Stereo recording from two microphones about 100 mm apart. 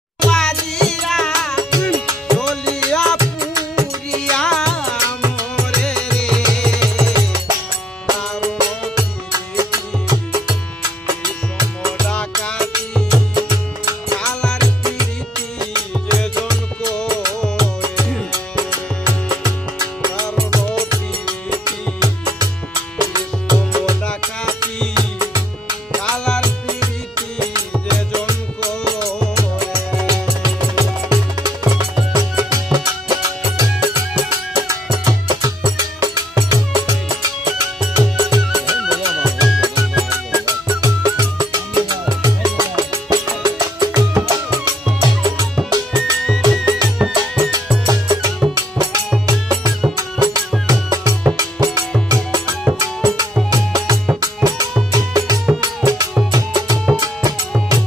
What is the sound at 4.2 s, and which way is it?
Music, 5° left (ahead or behind).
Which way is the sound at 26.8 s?
40° right (ahead or behind).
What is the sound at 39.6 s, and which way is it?
Music, 35° right (ahead or behind).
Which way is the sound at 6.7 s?
35° right (ahead or behind).